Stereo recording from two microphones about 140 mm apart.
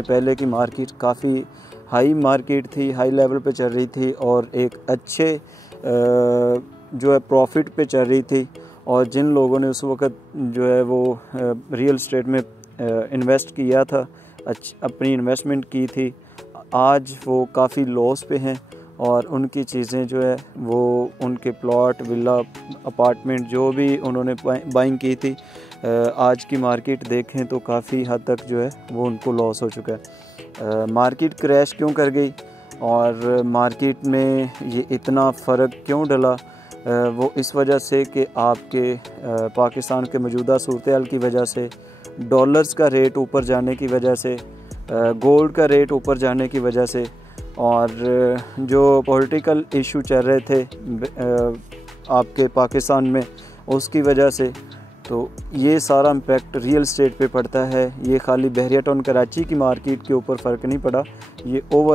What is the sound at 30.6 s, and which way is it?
Speech, 20° left (ahead or behind).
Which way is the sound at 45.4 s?
20° left (ahead or behind).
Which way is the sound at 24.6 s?
Centre (ahead or behind).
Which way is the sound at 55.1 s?
5° left (ahead or behind).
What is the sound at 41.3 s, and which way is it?
Speech, 20° left (ahead or behind).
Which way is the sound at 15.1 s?
15° left (ahead or behind).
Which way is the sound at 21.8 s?
15° left (ahead or behind).